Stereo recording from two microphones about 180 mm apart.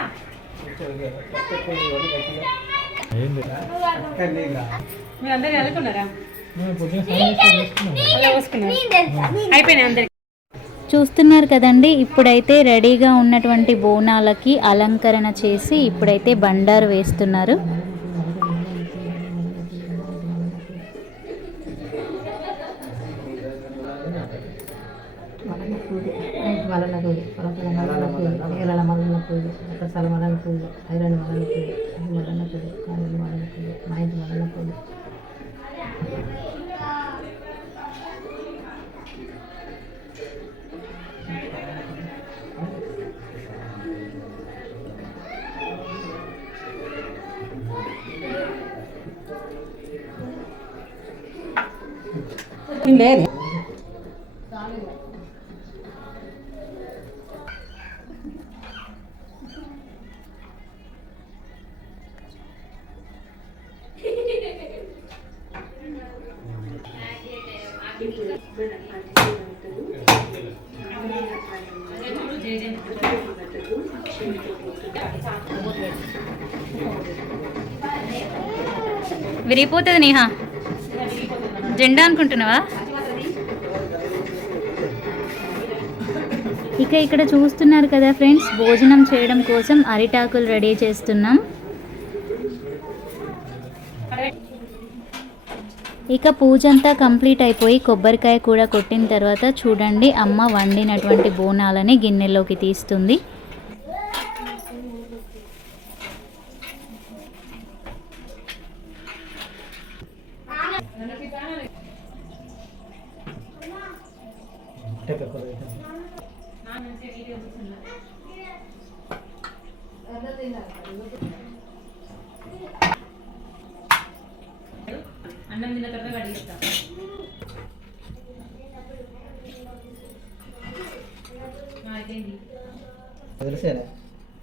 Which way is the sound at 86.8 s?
5° left (ahead or behind).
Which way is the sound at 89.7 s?
5° left (ahead or behind).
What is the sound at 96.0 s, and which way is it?
Speech, 35° left (ahead or behind).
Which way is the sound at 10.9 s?
30° left (ahead or behind).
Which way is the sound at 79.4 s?
Centre (ahead or behind).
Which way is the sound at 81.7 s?
Centre (ahead or behind).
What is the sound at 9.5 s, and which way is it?
Speech, 75° right (ahead or behind).